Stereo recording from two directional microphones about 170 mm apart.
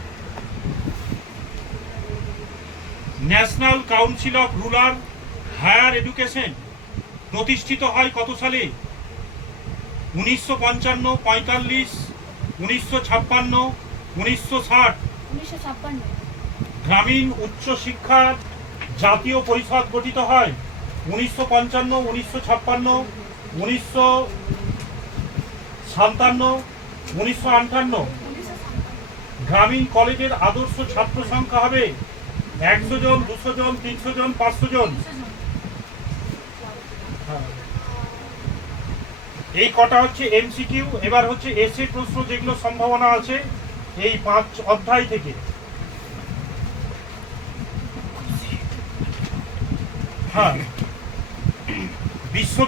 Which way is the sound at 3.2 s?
90° right.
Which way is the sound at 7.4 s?
80° right.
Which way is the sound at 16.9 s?
90° right.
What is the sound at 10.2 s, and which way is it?
Speech, 80° right.